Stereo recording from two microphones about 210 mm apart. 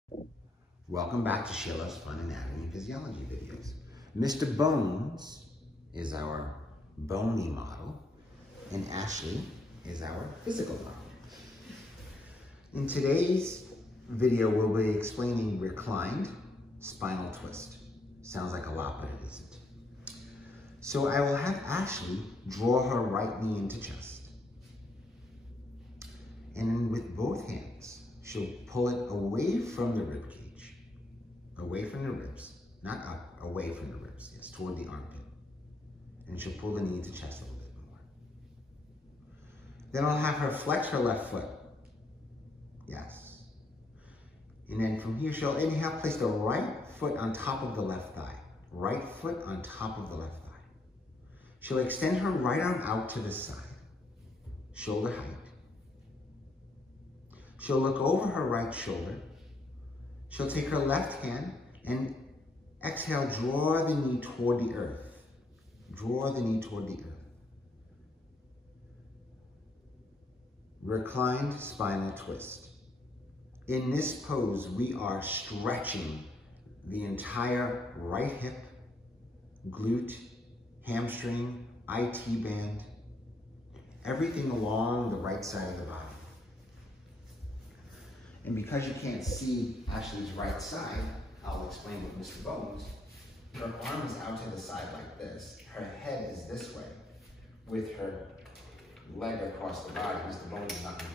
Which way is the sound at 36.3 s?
10° right (ahead or behind).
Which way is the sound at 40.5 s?
10° right (ahead or behind).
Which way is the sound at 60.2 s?
5° right (ahead or behind).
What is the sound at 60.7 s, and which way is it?
A man's voice, 5° right (ahead or behind).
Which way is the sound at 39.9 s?
10° right (ahead or behind).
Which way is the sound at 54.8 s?
5° right (ahead or behind).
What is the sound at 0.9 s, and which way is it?
Speech, 10° right (ahead or behind).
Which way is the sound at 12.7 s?
5° right (ahead or behind).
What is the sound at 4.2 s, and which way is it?
A man's voice, 20° right (ahead or behind).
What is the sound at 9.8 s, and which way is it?
A man's voice, 20° right (ahead or behind).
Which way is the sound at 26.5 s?
15° right (ahead or behind).